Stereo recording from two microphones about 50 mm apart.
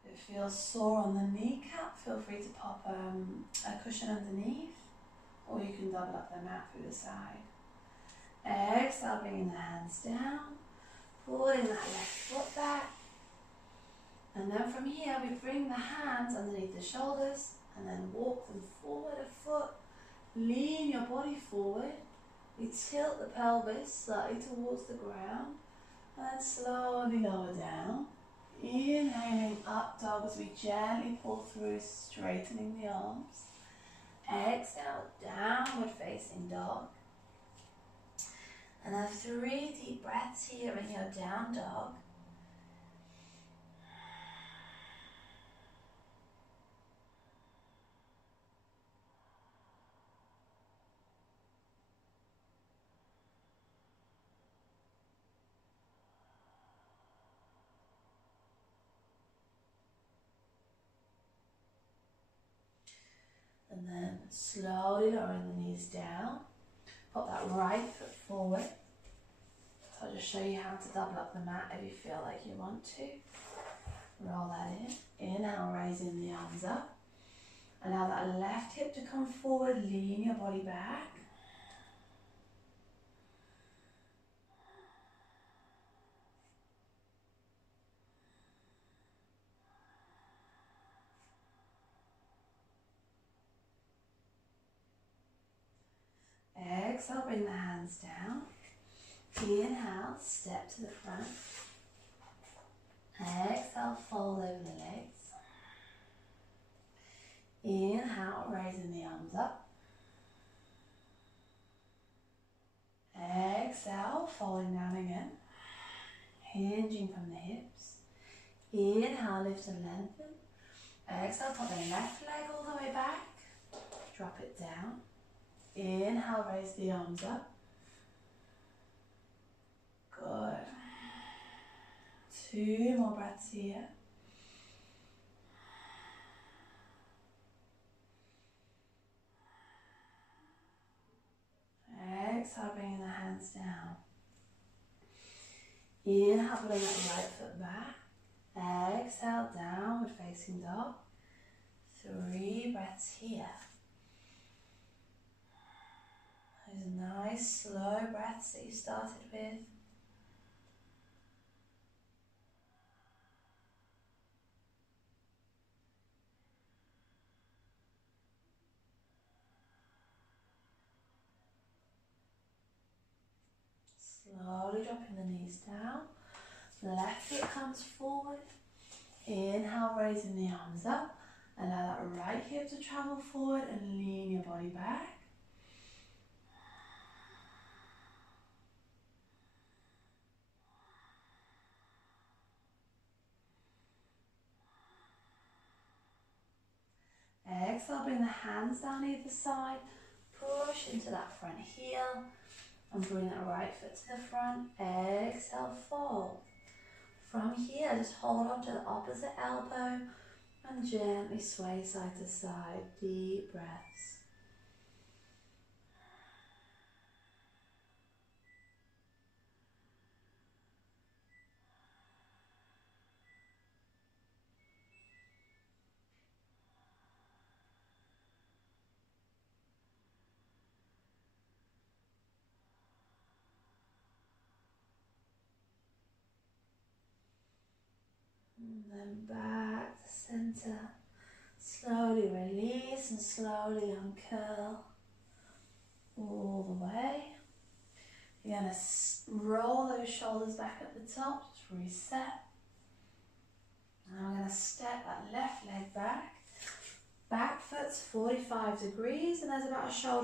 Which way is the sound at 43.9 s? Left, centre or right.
Centre.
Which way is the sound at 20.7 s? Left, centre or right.
Centre.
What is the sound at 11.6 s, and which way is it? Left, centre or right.
Speech, left.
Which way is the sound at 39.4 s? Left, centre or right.
Left.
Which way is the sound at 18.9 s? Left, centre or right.
Centre.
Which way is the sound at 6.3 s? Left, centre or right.
Centre.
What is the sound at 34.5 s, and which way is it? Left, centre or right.
Speech, left.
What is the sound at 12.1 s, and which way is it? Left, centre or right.
Speech, centre.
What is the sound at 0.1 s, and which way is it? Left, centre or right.
A woman's voice, centre.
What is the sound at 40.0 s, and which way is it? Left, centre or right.
Speech, centre.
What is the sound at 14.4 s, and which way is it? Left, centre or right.
A woman's voice, centre.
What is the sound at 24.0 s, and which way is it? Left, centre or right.
Speech, centre.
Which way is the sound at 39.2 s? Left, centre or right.
Centre.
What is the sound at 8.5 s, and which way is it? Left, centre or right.
A woman's voice, centre.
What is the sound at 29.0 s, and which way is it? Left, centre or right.
Speech, centre.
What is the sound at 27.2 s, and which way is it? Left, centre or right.
A woman's voice, left.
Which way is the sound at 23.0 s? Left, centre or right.
Centre.